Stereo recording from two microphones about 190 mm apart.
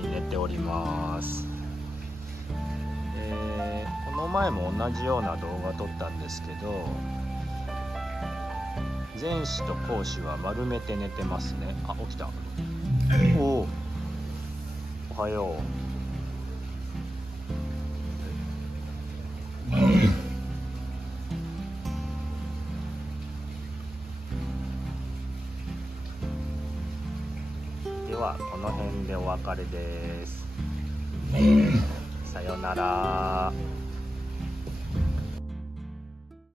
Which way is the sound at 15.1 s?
10° right (ahead or behind).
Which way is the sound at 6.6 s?
Centre (ahead or behind).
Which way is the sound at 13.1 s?
Centre (ahead or behind).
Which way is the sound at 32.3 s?
5° right (ahead or behind).